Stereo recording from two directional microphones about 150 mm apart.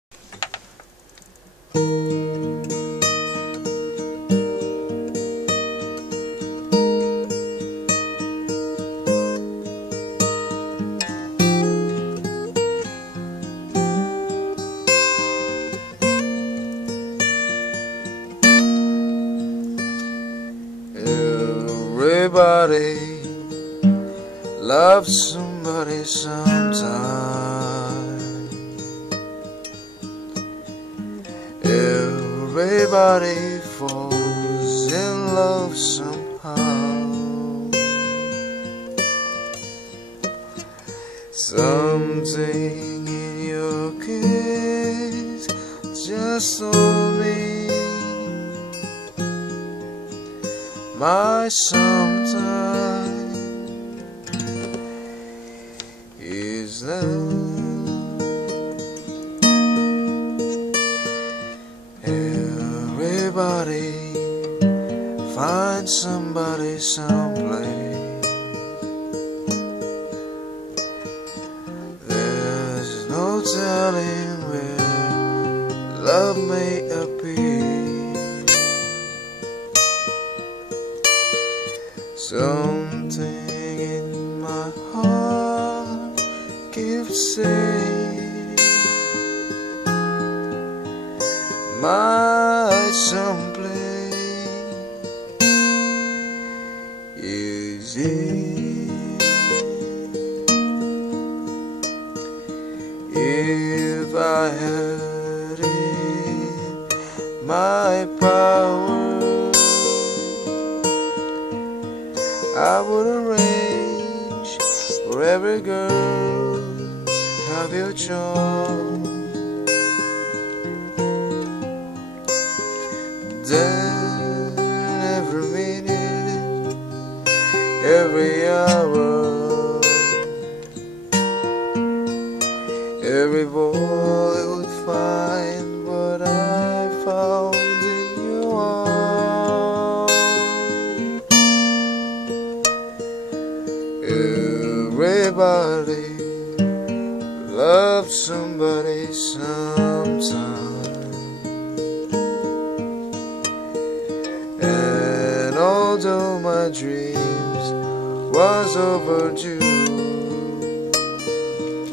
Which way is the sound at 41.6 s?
10° left (ahead or behind).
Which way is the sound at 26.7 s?
5° left (ahead or behind).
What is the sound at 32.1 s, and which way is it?
Music, 25° left (ahead or behind).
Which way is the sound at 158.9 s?
30° left (ahead or behind).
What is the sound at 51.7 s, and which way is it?
Music, 25° left (ahead or behind).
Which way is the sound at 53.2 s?
25° left (ahead or behind).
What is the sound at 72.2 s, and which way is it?
Music, 5° left (ahead or behind).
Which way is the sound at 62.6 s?
5° left (ahead or behind).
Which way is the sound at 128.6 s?
25° left (ahead or behind).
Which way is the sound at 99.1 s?
30° left (ahead or behind).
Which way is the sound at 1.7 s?
30° left (ahead or behind).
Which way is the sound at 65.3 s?
5° left (ahead or behind).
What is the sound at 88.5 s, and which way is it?
Music, 30° left (ahead or behind).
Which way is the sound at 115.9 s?
25° left (ahead or behind).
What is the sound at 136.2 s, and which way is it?
Music, 30° left (ahead or behind).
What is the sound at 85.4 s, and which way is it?
Music, centre (ahead or behind).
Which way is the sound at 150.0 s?
35° left (ahead or behind).